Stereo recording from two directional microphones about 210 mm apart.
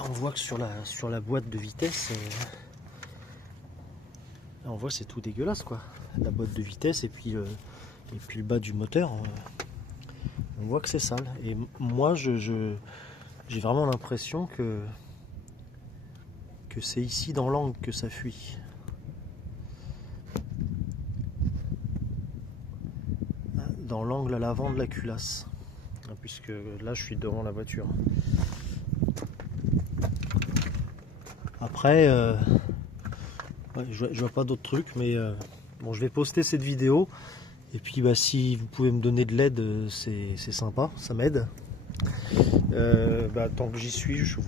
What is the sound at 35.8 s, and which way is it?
Speech, 10° left (ahead or behind).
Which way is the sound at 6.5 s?
20° left (ahead or behind).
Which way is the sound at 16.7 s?
45° left (ahead or behind).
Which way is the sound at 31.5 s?
35° left (ahead or behind).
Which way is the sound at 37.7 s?
30° left (ahead or behind).